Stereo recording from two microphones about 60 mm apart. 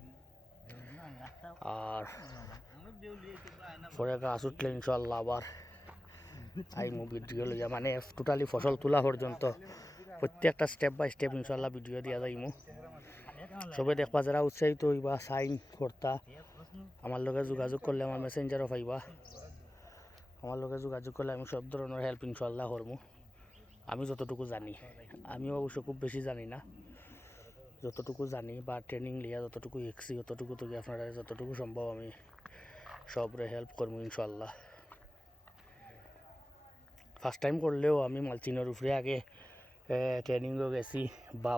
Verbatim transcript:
আর পরে গাছ উঠলে ইনশাল্লাহ আবার আই ভিডিও লইয়া মানে টোটালি ফসল তোলা পর্যন্ত প্রত্যেকটা স্টেপ বাই স্টেপ ইনশাল্লাহ ভিডিও দিয়া যাইমু। সবে দেখবা যারা উৎসাহিত হইবা সাইন কর্তা আমার লগে যোগাযোগ করলে আমার মেসেঞ্জারও পাইবা। আমার লগে যোগাযোগ করলে আমি সব ধরনের হেল্প ইনশাল্লাহ করবো আমি যতটুকু জানি। আমিও অবশ্য খুব বেশি জানি না, যতটুকু জানি বা ট্রেনিং লিয়া যতটুকু শিখছি ততটুকু তো আপনারা যতটুকু সম্ভব আমি সবরে হেল্প করবো ইনশাল্লাহ। ফার্স্ট টাইম করলেও আমি মালচিনের উপরে আগে ট্রেনিংও গেছি বা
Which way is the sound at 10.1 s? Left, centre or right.
Left.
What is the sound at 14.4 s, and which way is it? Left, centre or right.
Speech, left.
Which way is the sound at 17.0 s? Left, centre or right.
Left.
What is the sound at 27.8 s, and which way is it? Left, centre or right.
A man's voice, left.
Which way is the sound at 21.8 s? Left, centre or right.
Centre.